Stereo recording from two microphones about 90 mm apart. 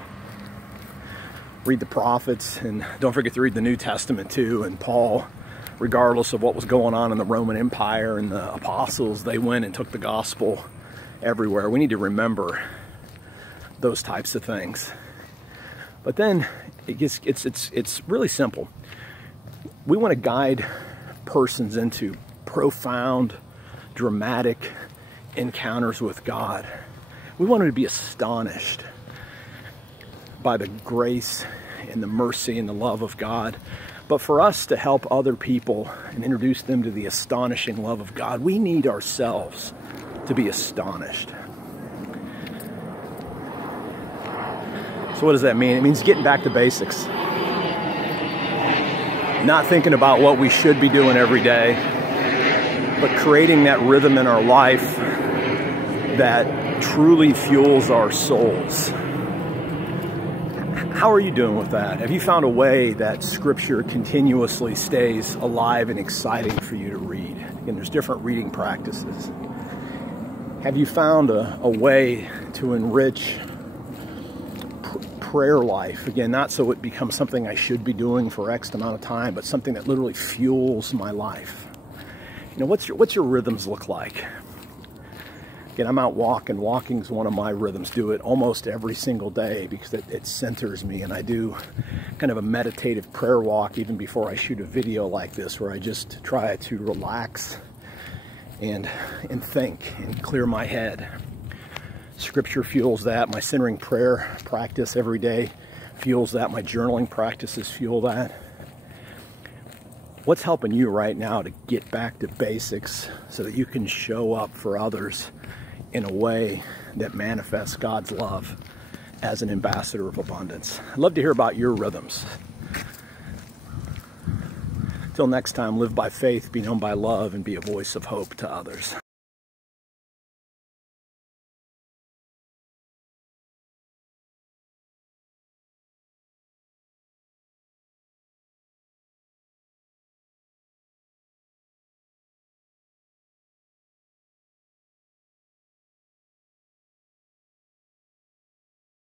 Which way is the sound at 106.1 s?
25° right (ahead or behind).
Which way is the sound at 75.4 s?
35° right (ahead or behind).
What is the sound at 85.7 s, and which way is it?
Speech, 35° right (ahead or behind).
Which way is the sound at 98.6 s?
40° right (ahead or behind).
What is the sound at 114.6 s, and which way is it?
Speech, 30° right (ahead or behind).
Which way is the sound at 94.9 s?
40° right (ahead or behind).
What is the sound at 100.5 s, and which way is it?
Speech, 15° right (ahead or behind).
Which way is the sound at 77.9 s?
40° right (ahead or behind).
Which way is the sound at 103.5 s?
30° right (ahead or behind).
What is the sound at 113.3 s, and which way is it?
Speech, 30° right (ahead or behind).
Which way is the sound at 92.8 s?
35° right (ahead or behind).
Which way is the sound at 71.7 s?
20° right (ahead or behind).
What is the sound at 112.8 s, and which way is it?
Speech, 55° right (ahead or behind).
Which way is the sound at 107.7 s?
35° right (ahead or behind).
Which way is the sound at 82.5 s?
25° right (ahead or behind).